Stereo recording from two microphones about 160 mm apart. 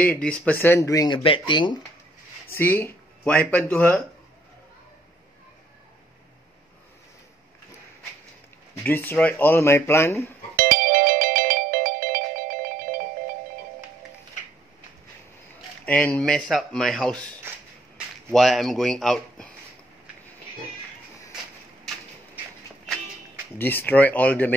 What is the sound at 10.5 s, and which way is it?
Music, 60° right (ahead or behind).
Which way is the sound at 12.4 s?
60° right (ahead or behind).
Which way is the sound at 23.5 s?
10° left (ahead or behind).